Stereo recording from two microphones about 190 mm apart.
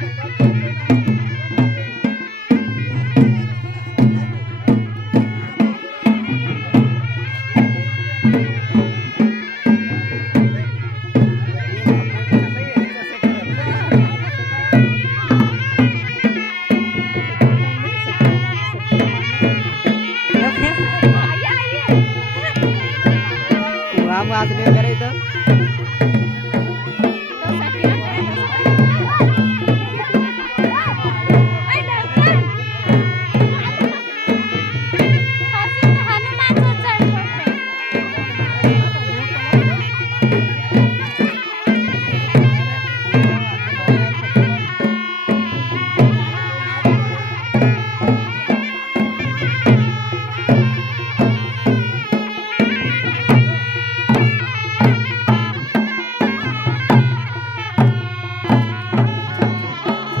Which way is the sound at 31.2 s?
50° right (ahead or behind).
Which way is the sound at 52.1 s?
55° right (ahead or behind).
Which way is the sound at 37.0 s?
60° right (ahead or behind).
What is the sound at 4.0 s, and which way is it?
Music, 55° right (ahead or behind).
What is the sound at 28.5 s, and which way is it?
Music, 45° right (ahead or behind).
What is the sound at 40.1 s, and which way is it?
Music, 55° right (ahead or behind).